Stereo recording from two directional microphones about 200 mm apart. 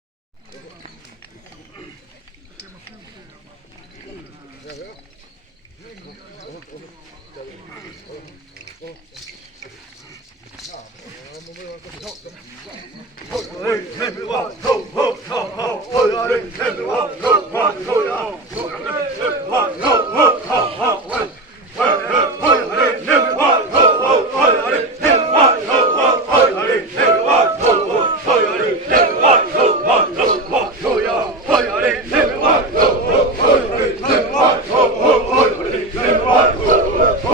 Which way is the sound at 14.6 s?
20° left (ahead or behind).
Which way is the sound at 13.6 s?
15° left (ahead or behind).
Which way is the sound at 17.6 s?
15° right (ahead or behind).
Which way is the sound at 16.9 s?
Centre (ahead or behind).